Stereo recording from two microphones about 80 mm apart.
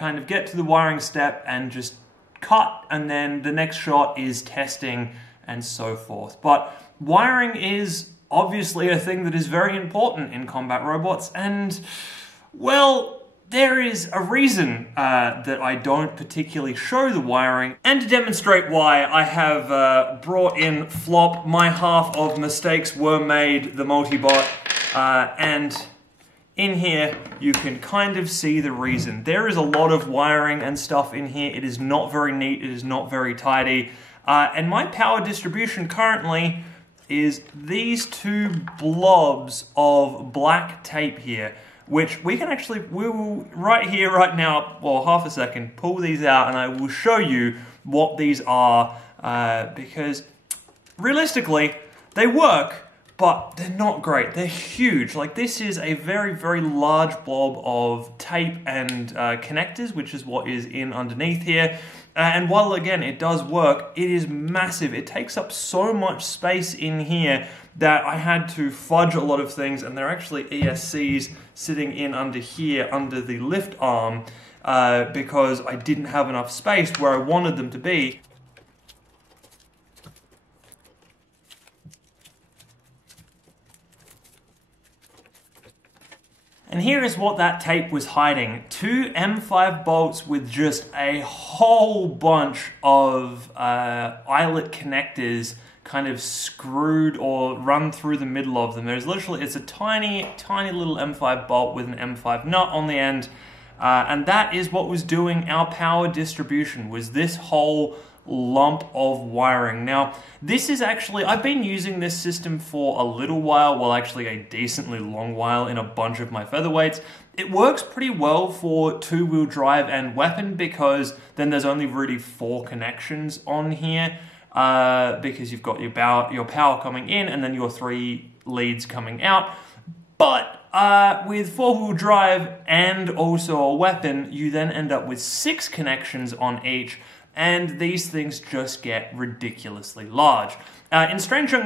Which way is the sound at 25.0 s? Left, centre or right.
Centre.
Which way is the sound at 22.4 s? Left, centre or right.
Centre.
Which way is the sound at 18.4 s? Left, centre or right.
Right.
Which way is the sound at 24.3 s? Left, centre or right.
Right.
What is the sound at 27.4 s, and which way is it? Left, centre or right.
Speech, centre.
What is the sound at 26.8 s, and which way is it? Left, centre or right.
Speech, centre.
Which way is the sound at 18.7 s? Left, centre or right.
Centre.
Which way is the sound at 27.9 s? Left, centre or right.
Centre.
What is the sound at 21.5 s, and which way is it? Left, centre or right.
Speech, centre.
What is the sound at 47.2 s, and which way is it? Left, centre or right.
Speech, centre.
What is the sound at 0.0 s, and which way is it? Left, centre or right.
Speech, centre.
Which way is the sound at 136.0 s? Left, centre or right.
Centre.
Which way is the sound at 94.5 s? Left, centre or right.
Centre.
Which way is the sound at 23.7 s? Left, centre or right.
Centre.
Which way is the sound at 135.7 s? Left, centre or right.
Centre.